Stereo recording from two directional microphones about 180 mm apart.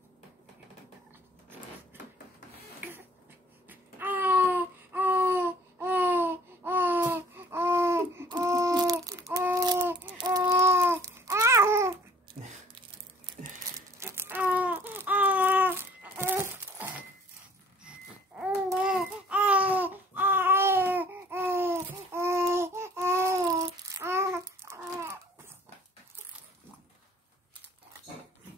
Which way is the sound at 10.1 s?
25° right (ahead or behind).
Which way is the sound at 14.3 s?
10° right (ahead or behind).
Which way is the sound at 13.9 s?
15° right (ahead or behind).